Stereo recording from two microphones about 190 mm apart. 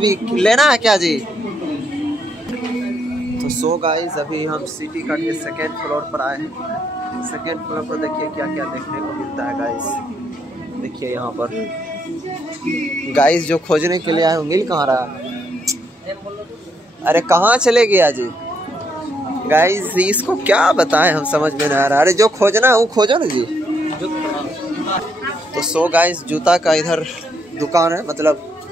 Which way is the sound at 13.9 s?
20° right (ahead or behind).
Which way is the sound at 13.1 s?
5° left (ahead or behind).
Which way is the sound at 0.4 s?
Centre (ahead or behind).